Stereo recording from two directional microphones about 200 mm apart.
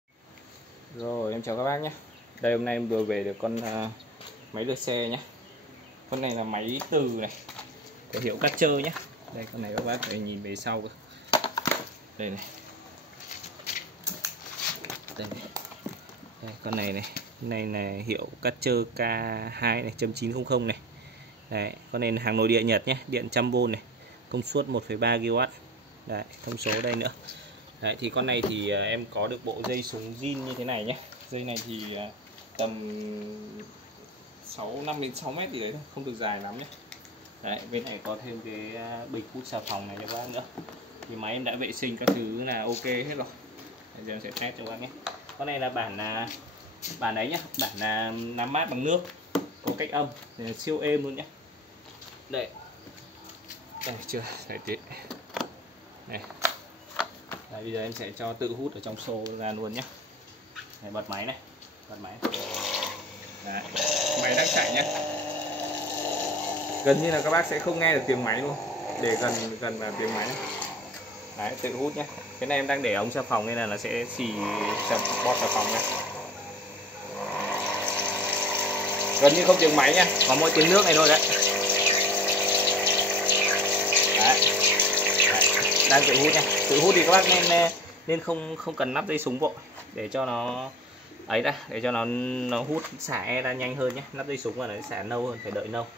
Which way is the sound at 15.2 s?
55° right (ahead or behind).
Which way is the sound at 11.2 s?
25° left (ahead or behind).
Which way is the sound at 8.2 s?
45° right (ahead or behind).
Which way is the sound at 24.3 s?
60° right (ahead or behind).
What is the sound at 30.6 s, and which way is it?
Speech, 30° right (ahead or behind).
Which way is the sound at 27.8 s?
65° right (ahead or behind).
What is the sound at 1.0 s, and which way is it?
Speech, 15° left (ahead or behind).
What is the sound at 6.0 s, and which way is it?
Speech, 35° right (ahead or behind).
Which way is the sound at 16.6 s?
50° right (ahead or behind).